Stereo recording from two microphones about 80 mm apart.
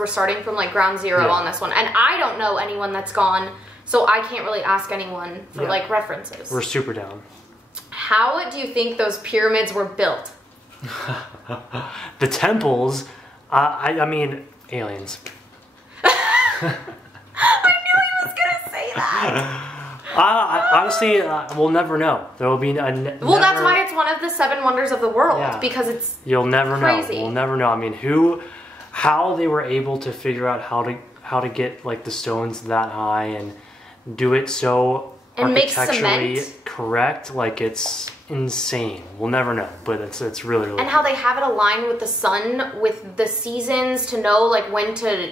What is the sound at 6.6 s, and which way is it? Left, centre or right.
Speech, centre.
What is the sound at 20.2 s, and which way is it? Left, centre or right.
Speech, centre.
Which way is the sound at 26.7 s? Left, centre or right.
Centre.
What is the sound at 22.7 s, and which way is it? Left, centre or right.
Speech, centre.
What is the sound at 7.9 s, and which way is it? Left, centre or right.
A woman's voice, centre.